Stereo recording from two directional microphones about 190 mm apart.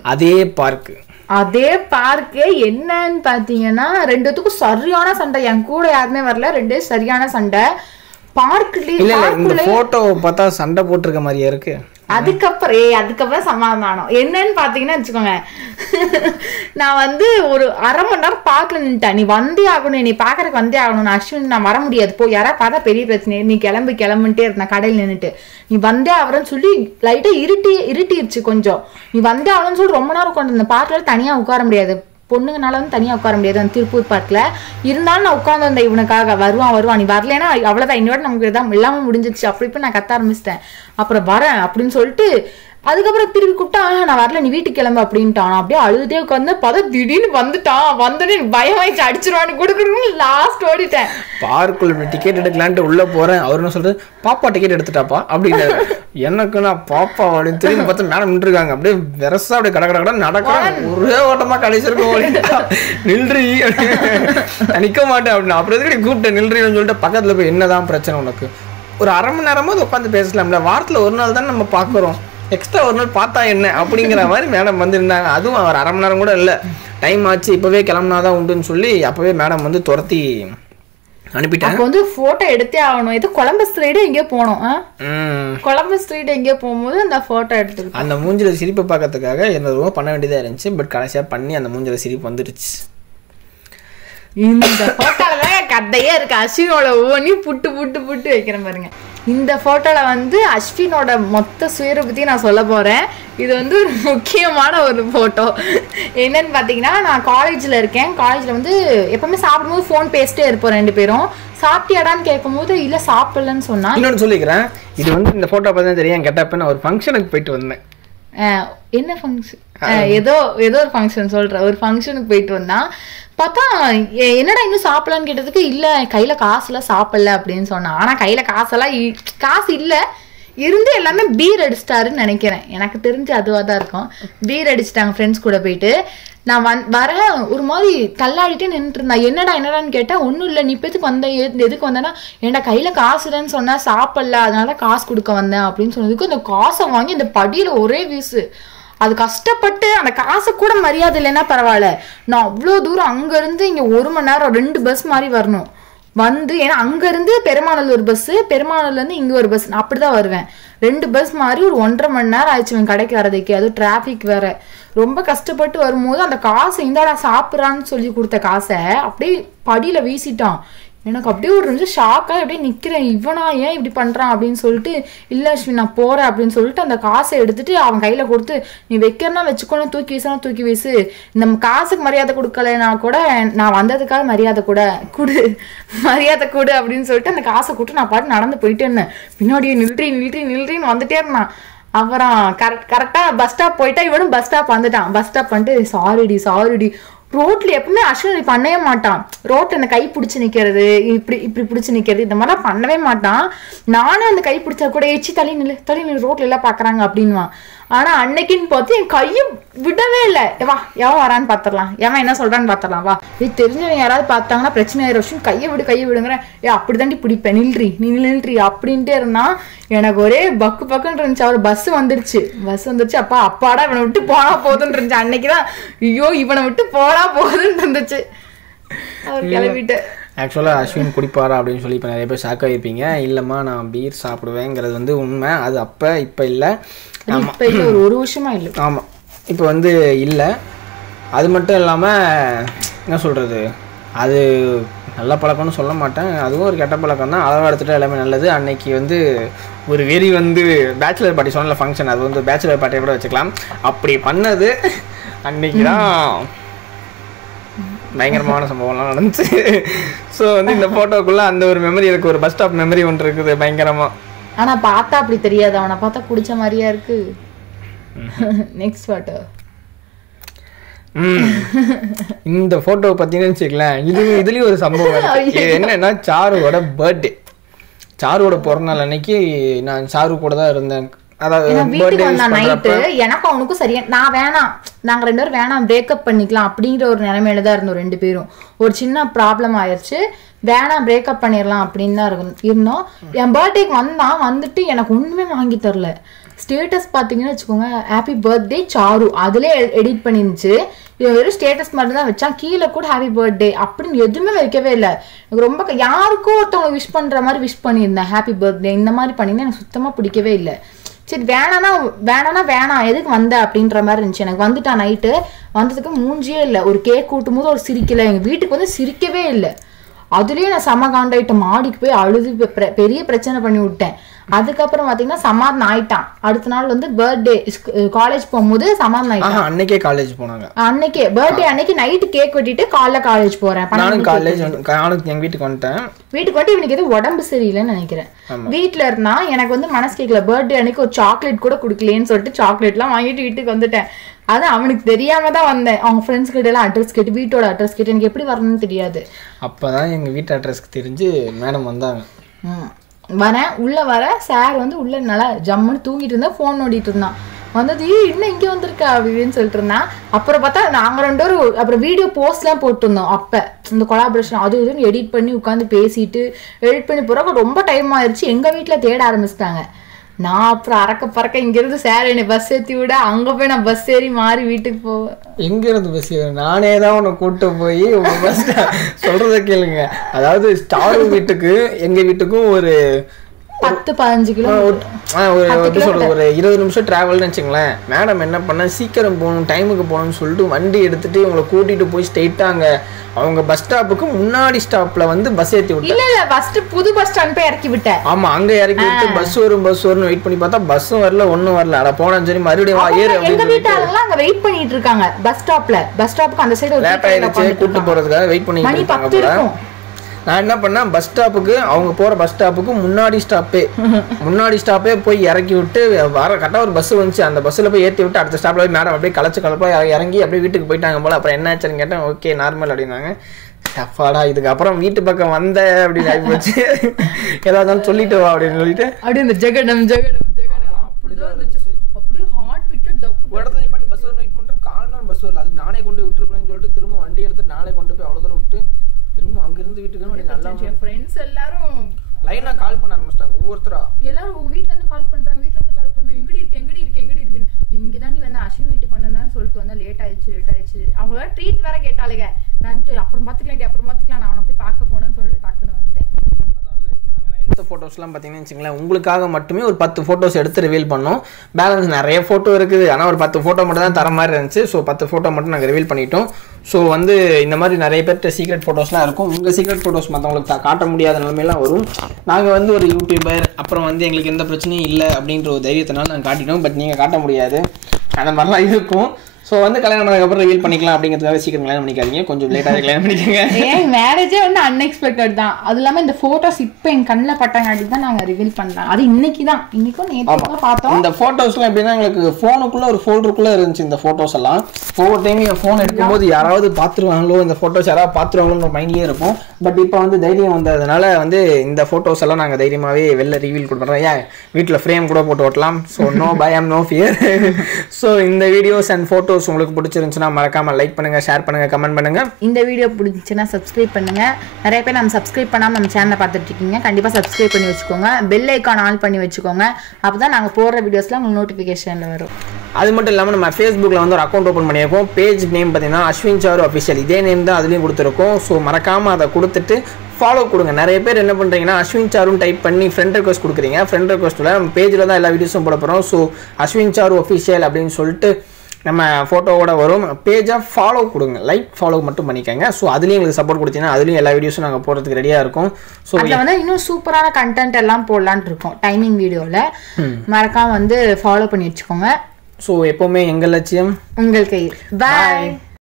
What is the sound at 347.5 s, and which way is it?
A woman's voice, 10° right (ahead or behind).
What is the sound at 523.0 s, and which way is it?
A man's voice, 10° left (ahead or behind).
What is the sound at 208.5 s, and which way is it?
Speech, 5° right (ahead or behind).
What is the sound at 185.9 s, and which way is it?
A woman's voice, 5° right (ahead or behind).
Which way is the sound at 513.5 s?
5° right (ahead or behind).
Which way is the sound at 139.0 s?
Centre (ahead or behind).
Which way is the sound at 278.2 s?
5° left (ahead or behind).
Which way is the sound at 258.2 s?
5° right (ahead or behind).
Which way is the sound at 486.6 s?
10° left (ahead or behind).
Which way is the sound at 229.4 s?
10° right (ahead or behind).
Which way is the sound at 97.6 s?
5° right (ahead or behind).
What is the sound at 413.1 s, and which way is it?
Speech, 10° right (ahead or behind).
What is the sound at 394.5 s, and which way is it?
Speech, 5° right (ahead or behind).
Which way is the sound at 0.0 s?
Centre (ahead or behind).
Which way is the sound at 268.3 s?
Centre (ahead or behind).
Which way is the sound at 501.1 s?
25° left (ahead or behind).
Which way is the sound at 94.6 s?
5° right (ahead or behind).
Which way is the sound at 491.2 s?
Centre (ahead or behind).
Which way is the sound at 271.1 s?
Centre (ahead or behind).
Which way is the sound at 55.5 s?
15° right (ahead or behind).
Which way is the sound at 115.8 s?
Centre (ahead or behind).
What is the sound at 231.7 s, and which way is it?
A man's voice, 5° right (ahead or behind).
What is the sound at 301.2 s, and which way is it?
A woman's voice, 10° right (ahead or behind).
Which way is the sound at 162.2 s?
5° right (ahead or behind).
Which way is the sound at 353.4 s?
10° right (ahead or behind).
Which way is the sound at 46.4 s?
Centre (ahead or behind).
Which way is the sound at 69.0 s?
Centre (ahead or behind).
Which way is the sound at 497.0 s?
45° left (ahead or behind).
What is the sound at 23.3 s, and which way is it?
A woman's voice, centre (ahead or behind).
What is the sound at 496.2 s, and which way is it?
Speech, 5° left (ahead or behind).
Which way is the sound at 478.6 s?
5° left (ahead or behind).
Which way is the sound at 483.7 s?
10° left (ahead or behind).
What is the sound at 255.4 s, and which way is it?
A man's voice, 5° right (ahead or behind).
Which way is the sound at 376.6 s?
15° right (ahead or behind).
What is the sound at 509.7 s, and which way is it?
A man's voice, 10° left (ahead or behind).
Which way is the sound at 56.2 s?
5° left (ahead or behind).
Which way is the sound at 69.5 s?
5° left (ahead or behind).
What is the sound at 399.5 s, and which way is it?
Speech, centre (ahead or behind).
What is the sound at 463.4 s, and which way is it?
Speech, 15° right (ahead or behind).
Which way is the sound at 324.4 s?
10° right (ahead or behind).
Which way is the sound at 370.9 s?
15° right (ahead or behind).